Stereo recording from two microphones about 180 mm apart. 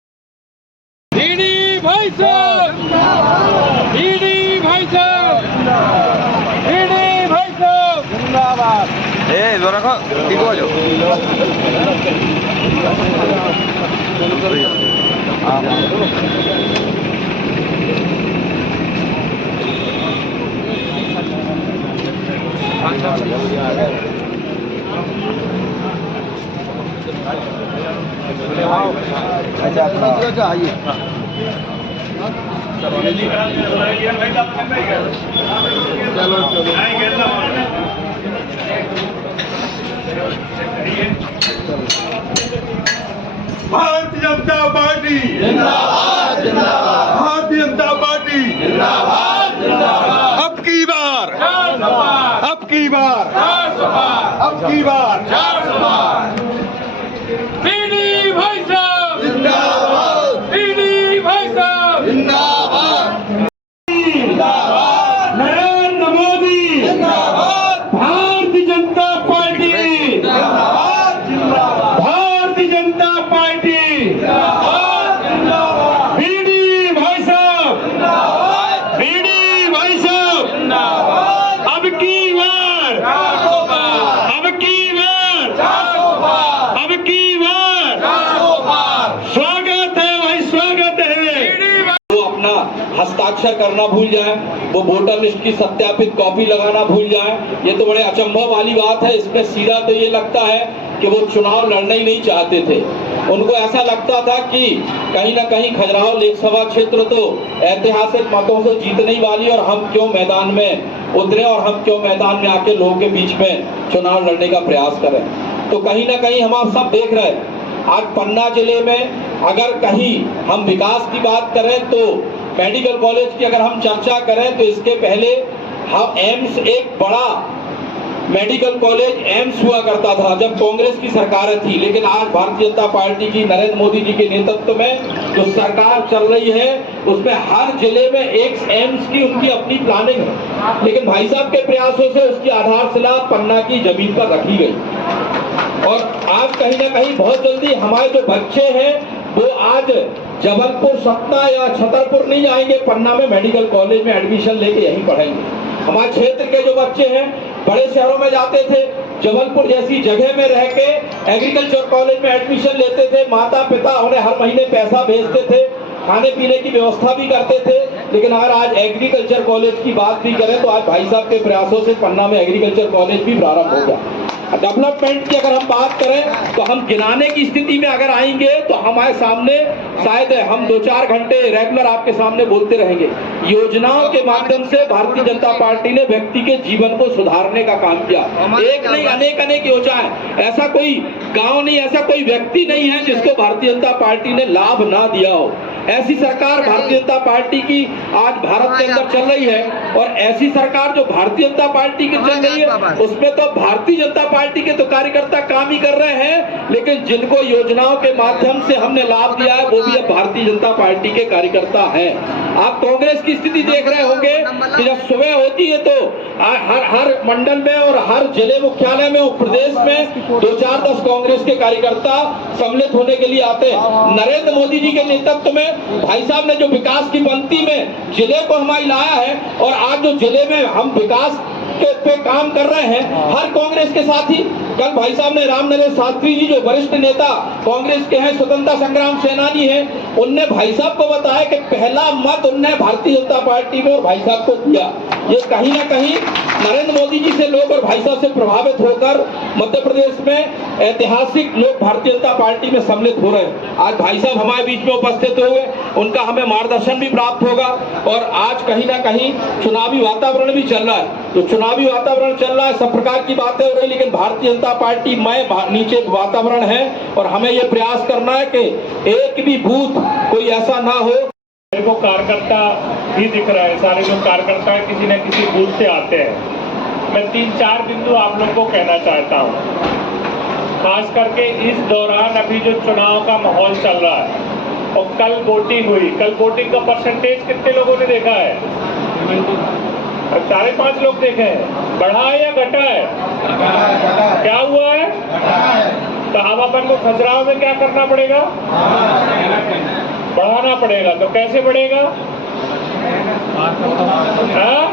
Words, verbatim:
ED भाई साहब, ED भाई साहब, ईडी भाई साहब जिंदाबाद। ए जो रखो ठीक हो जाओ। अच्छा अच्छा आइए चलो चलो भारतीय जनता पार्टी जिंदाबाद जिंदाबाद, भारतीय जनता पार्टी जिंदाबाद जिंदाबाद। अब की बार अब की बार अब की बार ईडी भाई साहब जिंदाबाद, ईडी भाई साहब जिंदाबाद जिंदाबाद। नरेंद्र मोदी जिंदाबाद, भारतीय जनता पार्टी जिंदाबाद जिंदाबाद, भारतीय जनता पार्टी जिंदाबाद जिंदाबाद। ईडी भाई साहब जिंदाबाद, ईडी भाई साहब जिंदाबाद। अब की बार अब की बार अब की स्वागत है भाई, स्वागत है। वो अपना हस्ताक्षर करना भूल जाए, वो वोटर लिस्ट की सत्यापित कॉपी लगाना भूल जाए। ये तो बड़े अचंभव वाली बात है। इसमें सीधा तो ये लगता है कि वो चुनाव लड़ना ही नहीं चाहते थे। उनको ऐसा लगता था कि कहीं ना कहीं खजुराहो लोकसभा क्षेत्र तो ऐतिहासिक मतों से जीतने ही वाली, और हम क्यों मैदान में उतरे और हम क्यों मैदान में आके लोगों के बीच में चुनाव लड़ने का प्रयास करें। तो कहीं ना कहीं हम आप सब देख रहे हैं, आज पन्ना जिले में अगर कहीं हम विकास की बात करें तो मेडिकल कॉलेज की अगर हम चर्चा करें तो इसके पहले हम एम्स, एक बड़ा मेडिकल कॉलेज एम्स हुआ करता था जब कांग्रेस की सरकार थी। लेकिन आज भारतीय जनता पार्टी की नरेंद्र मोदी जी के नेतृत्व में जो सरकार चल रही है उसमें हर जिले में एक एम्स की उनकी अपनी प्लानिंग है। लेकिन भाई साहब के प्रयासों से उसकी आधारशिला पन्ना की जमीन पर रखी गई, और आज कहीं ना कहीं बहुत जल्दी हमारे जो बच्चे हैं वो आज जबलपुर, सतना या छतरपुर नहीं जाएंगे, पन्ना में मेडिकल कॉलेज में एडमिशन लेके यहीं पढ़ेंगे। हमारे क्षेत्र के जो बच्चे हैं बड़े शहरों में जाते थे, जबलपुर जैसी जगह में रह के एग्रीकल्चर कॉलेज में एडमिशन लेते थे, माता पिता उन्हें हर महीने पैसा भेजते थे, खाने पीने की व्यवस्था भी करते थे। लेकिन अगर आज एग्रीकल्चर कॉलेज की बात भी करें तो आज भाई साहब के प्रयासों से पन्ना में एग्रीकल्चर कॉलेज भी प्रारंभ हो गया। डेवलपमेंट की अगर हम बात करें तो हम गिनाने की स्थिति में अगर आएंगे तो हमारे सामने शायद हम दो चार घंटे रेगुलर आपके सामने बोलते रहेंगे। योजनाओं के माध्यम से भारतीय जनता पार्टी ने व्यक्ति के जीवन को सुधारने का काम किया। एक नहीं अनेक अनेक योजनाएं, ऐसा कोई गांव नहीं, ऐसा कोई व्यक्ति नहीं है जिसको भारतीय जनता पार्टी ने लाभ ना दिया हो। ऐसी सरकार भारतीय जनता पार्टी की आज भारत के अंदर चल रही है और ऐसी सरकार जो भारतीय जनता पार्टी की चल रही है उसमें तो भारतीय जनता पार्टी के तो कार्यकर्ता काम ही कर रहे हैं, लेकिन जिनको योजनाओं के माध्यम से हमने लाभ दिया है वो भी अब भारतीय जनता पार्टी के कार्यकर्ता हैं। आप कांग्रेस की स्थिति देख रहे होंगे कि जब सुबह होती है तो हर हर मंडल में और हर जिले मुख्यालय में और प्रदेश में दो चार दस कांग्रेस के कार्यकर्ता सम्मिलित होने के लिए आते हैं। नरेंद्र मोदी जी के नेतृत्व में भाई साहब ने जो विकास की पंक्ति में जिले को हमारी लाया है और आज जो जिले में हम विकास के पे काम कर रहे हैं हर कांग्रेस के साथी। कल भाई साहब ने रामनरेश शास्त्री जी जो वरिष्ठ नेता कांग्रेस के हैं, स्वतंत्रता संग्राम सेनानी हैं, उनने भाई साहब को बताया कि पहला मत उनने भारतीय जनता पार्टी में और भाई साहब को दिया। ये कहीं ना कहीं नरेंद्र मोदी जी से लोग और भाई साहब से प्रभावित होकर मध्य प्रदेश में ऐतिहासिक लोग भारतीय जनता पार्टी में सम्मिलित हो रहे हैं। आज भाई साहब हमारे बीच में उपस्थित हुए, उनका हमें मार्गदर्शन भी प्राप्त होगा और आज कहीं ना कहीं चुनावी वातावरण भी चल रहा है। तो चुनावी वातावरण चल रहा है, सब प्रकार की बातें हो रही, लेकिन भारतीय जनता पार्टी में नीचे वातावरण है और हमें ये प्रयास करना है कि एक भी बूथ कोई ऐसा ना हो। वो कार्यकर्ता भी दिख रहा है, सारे जो कार्यकर्ता किसी न किसी बूथ से आते हैं। मैं तीन चार बिंदु आप लोग को कहना चाहता हूँ, खास करके इस दौरान अभी जो चुनाव का माहौल चल रहा है और कल वोटिंग हुई, कल वोटिंग का परसेंटेज कितने लोगों ने देखा है? साढ़े पांच लोग देखे हैं। बढ़ा है या घटा है? क्या हुआ है? तो अब अपन को खजुराहो में क्या करना पड़ेगा? बढ़ाना पड़ेगा। तो कैसे बढ़ेगा?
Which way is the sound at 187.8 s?
60° left (ahead or behind).